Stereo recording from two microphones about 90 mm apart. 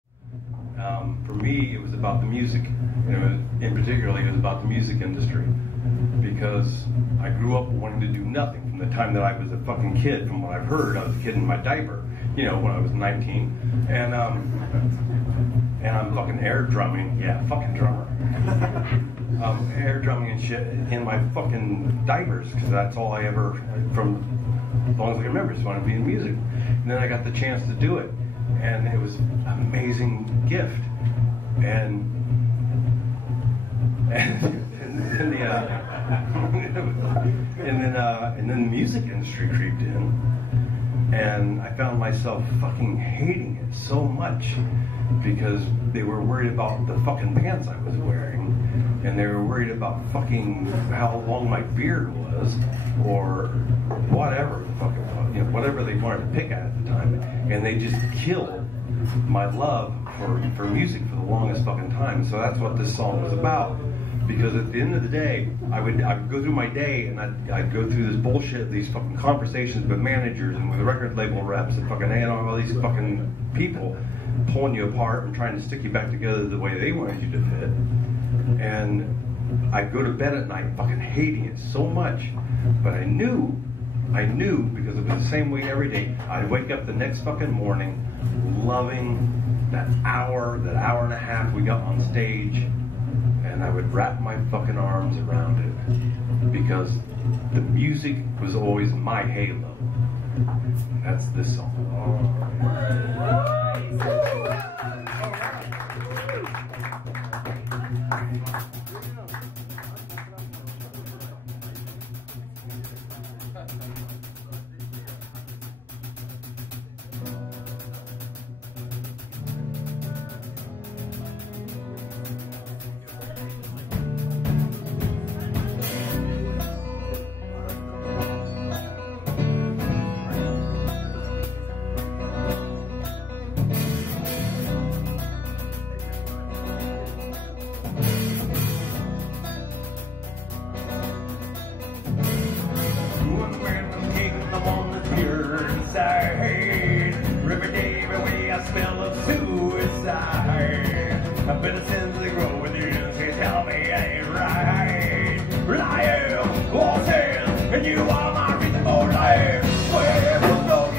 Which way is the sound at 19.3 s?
20° right (ahead or behind).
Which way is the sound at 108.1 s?
20° left (ahead or behind).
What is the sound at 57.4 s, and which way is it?
Speech, 20° right (ahead or behind).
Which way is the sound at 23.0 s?
20° right (ahead or behind).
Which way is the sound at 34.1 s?
20° right (ahead or behind).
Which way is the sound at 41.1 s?
20° right (ahead or behind).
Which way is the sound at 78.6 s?
20° right (ahead or behind).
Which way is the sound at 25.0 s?
20° right (ahead or behind).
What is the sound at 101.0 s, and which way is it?
Speech, 20° right (ahead or behind).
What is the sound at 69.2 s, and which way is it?
A man's voice, 20° right (ahead or behind).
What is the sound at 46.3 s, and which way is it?
Speech, 20° right (ahead or behind).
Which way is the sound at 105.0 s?
20° left (ahead or behind).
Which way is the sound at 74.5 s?
20° right (ahead or behind).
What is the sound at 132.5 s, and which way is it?
Music, 20° right (ahead or behind).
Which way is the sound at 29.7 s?
20° right (ahead or behind).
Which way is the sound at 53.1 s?
20° right (ahead or behind).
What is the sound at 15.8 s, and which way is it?
A man's voice, 20° right (ahead or behind).